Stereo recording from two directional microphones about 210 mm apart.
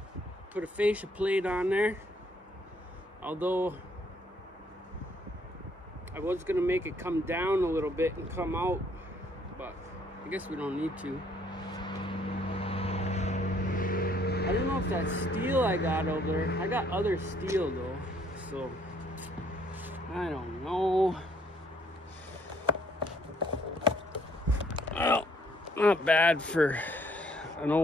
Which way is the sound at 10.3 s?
5° right (ahead or behind).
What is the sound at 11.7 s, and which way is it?
Vehicle, 20° left (ahead or behind).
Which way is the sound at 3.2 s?
10° right (ahead or behind).